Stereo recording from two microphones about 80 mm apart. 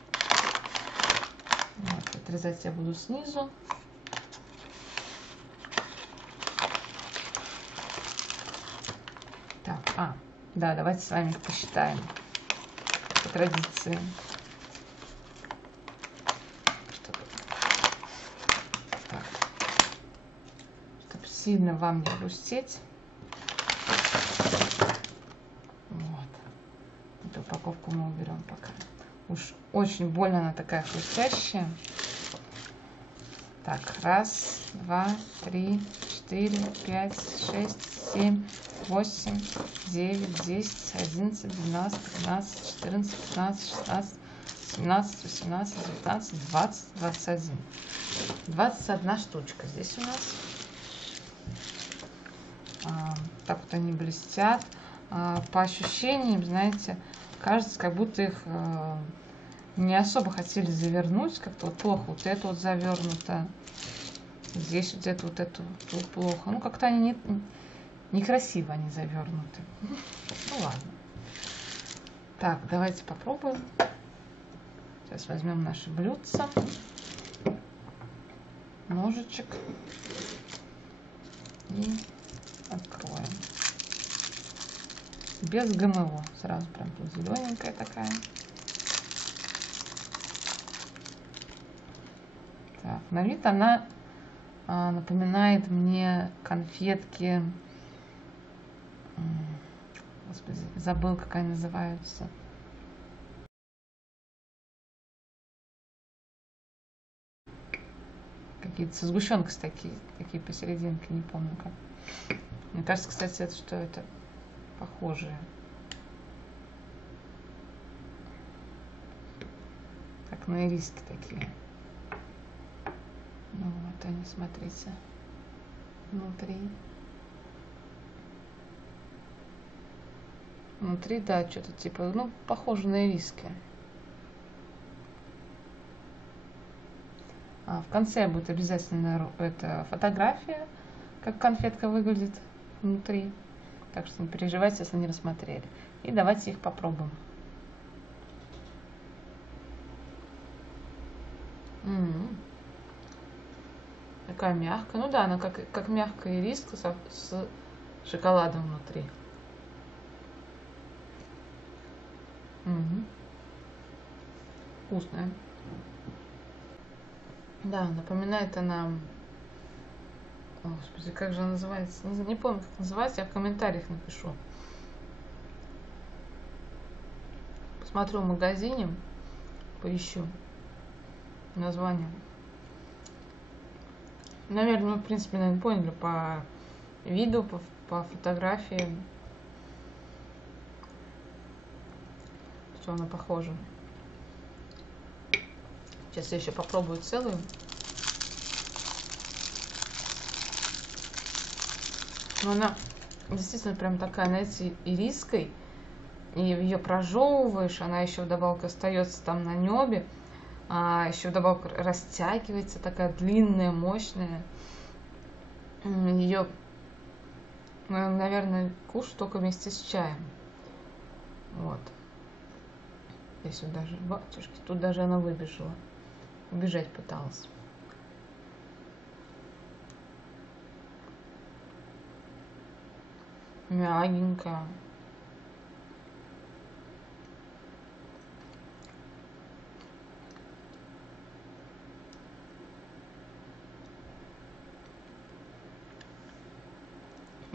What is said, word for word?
Вот, отрезать я буду снизу. Так, а, да, давайте с вами посчитаем по традиции. Так. Чтобы сильно вам не хрустеть. Вот. Эту упаковку мы уберем пока. Уж очень больно она такая хрустящая. Так, раз, два, три, четыре, пять, шесть, семь, восемь, девять, десять, одиннадцать, двенадцать, тринадцать, четырнадцать, пятнадцать, шестнадцать, семнадцать, восемнадцать, девятнадцать, двадцать, двадцать один. двадцать одна штучка здесь у нас. А, так вот они блестят. А, по ощущениям, знаете, кажется, как будто их а, не особо хотели завернуть. Как-то вот плохо вот это вот завернуто. Здесь вот это вот это вот плохо. Ну, как-то они не... некрасиво они завернуты. Ну ладно. Так, давайте попробуем. Сейчас возьмем наше блюдце. Ножичек. И откроем. Без ГМО. Сразу прям тут зелененькая такая. Так, на вид она а, напоминает мне конфетки. Господи, забыл, как они называются. Какие-то со сгущенкой такие, такие посерединке, не помню как. Мне кажется, кстати, это что это похожие. Как на ириски такие. Ну вот они, смотрите, внутри. Внутри, да, что-то типа, ну, похоже на ириски. А в конце будет обязательно эта фотография, как конфетка выглядит внутри. Так что не переживайте, если не рассмотрели. И давайте их попробуем. М-м-м. Такая мягкая. Ну да, она как, как мягкая ириска со, с шоколадом внутри. Угу. Вкусная. Да, напоминает она... О, господи, как же она называется? Не, не помню, как называется, я в комментариях напишу. Посмотрю в магазине, поищу название. Наверное, вы, в принципе, наверное, поняли по видео, по, по фотографии, что она похожа. Сейчас я еще попробую целую. Но она действительно прям такая, знаете, ириской. И ее прожевываешь, она еще вдобавок остается там на небе. А еще вдобавок растягивается, такая длинная, мощная. Ее, наверное, кушаю только вместе с чаем. Вот. Здесь вот даже, батюшки, тут даже она выбежала. Убежать пыталась. Мягенькая.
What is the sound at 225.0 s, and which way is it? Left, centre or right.
Speech, centre.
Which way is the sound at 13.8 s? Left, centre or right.
Centre.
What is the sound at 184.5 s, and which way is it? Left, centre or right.
Speech, centre.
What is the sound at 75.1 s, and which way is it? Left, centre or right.
Speech, centre.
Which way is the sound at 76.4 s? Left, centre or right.
Centre.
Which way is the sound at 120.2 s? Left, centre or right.
Centre.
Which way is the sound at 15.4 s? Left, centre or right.
Centre.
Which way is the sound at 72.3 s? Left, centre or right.
Centre.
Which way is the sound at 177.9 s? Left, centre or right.
Centre.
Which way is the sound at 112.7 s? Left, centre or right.
Centre.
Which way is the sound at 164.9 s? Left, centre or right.
Centre.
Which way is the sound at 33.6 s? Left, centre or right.
Centre.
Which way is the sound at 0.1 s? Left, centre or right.
Centre.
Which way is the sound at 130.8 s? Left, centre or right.
Centre.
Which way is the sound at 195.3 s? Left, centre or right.
Centre.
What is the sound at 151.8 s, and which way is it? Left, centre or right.
Speech, centre.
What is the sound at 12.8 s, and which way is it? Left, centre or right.
Crumpling, centre.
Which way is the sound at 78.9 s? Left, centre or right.
Right.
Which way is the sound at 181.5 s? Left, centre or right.
Centre.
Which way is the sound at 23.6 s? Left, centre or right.
Centre.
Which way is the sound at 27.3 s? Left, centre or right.
Right.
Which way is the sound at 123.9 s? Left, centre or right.
Centre.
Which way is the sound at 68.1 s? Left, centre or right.
Right.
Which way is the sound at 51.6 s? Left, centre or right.
Centre.